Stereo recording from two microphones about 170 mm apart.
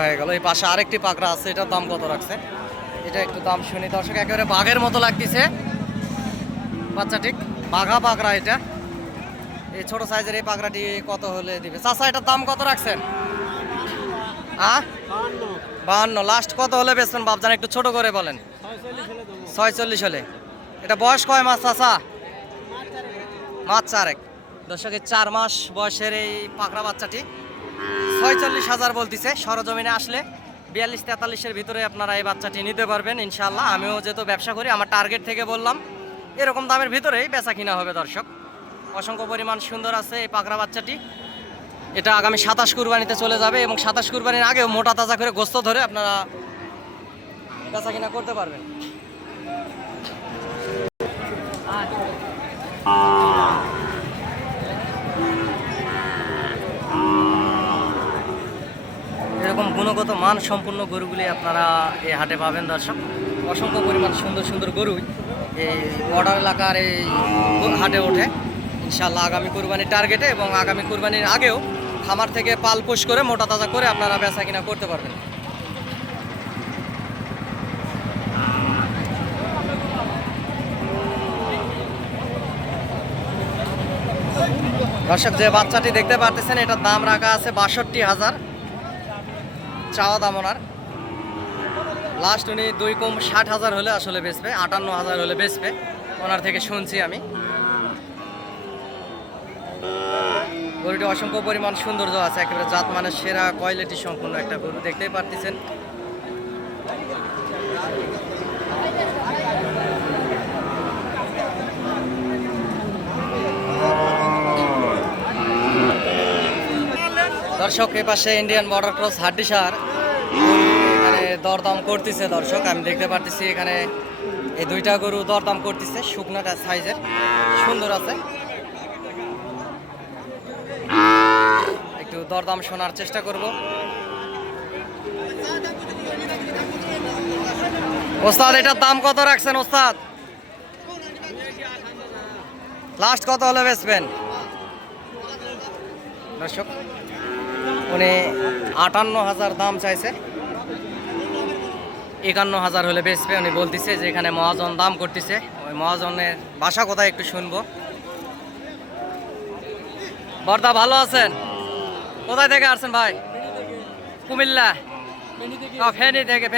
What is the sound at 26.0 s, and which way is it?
Speech, 10° right (ahead or behind).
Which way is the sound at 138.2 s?
10° right (ahead or behind).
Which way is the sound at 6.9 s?
5° right (ahead or behind).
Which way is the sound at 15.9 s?
15° right (ahead or behind).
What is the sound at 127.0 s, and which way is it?
Moo, 40° right (ahead or behind).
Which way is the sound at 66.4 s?
10° right (ahead or behind).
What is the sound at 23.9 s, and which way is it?
Speech, 20° right (ahead or behind).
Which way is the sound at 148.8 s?
5° right (ahead or behind).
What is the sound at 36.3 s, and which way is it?
A man's voice, 10° right (ahead or behind).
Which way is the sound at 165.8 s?
10° right (ahead or behind).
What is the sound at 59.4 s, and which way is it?
Speech, 5° right (ahead or behind).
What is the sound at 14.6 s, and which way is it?
Speech, 25° right (ahead or behind).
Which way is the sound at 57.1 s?
40° left (ahead or behind).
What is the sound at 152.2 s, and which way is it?
Speech, 5° right (ahead or behind).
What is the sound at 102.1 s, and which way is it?
Speech, 5° right (ahead or behind).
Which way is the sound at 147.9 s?
20° right (ahead or behind).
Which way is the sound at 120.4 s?
50° right (ahead or behind).